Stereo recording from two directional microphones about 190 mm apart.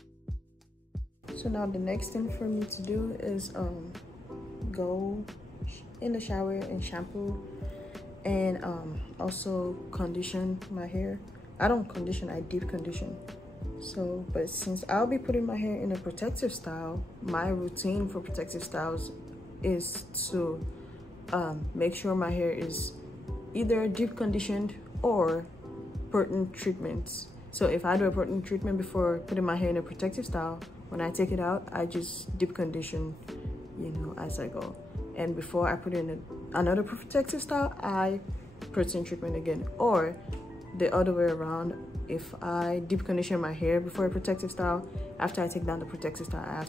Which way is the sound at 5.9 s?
10° left (ahead or behind).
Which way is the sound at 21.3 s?
10° left (ahead or behind).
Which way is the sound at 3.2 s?
5° left (ahead or behind).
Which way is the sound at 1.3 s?
5° left (ahead or behind).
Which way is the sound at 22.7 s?
30° left (ahead or behind).